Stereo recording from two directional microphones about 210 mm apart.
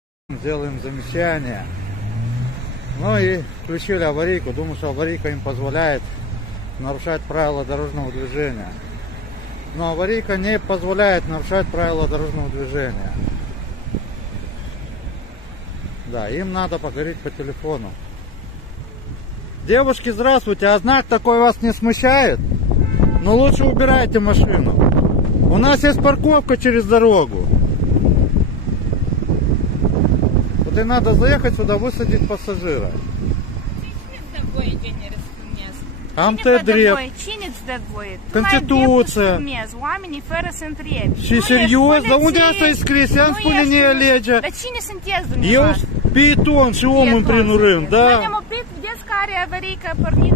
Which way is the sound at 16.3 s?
25° left (ahead or behind).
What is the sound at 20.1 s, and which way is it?
Speech, 30° left (ahead or behind).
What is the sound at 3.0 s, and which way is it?
Speech, 20° left (ahead or behind).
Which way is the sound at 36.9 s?
Centre (ahead or behind).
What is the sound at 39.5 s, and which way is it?
Speech, centre (ahead or behind).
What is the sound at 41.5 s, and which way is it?
Speech, 30° left (ahead or behind).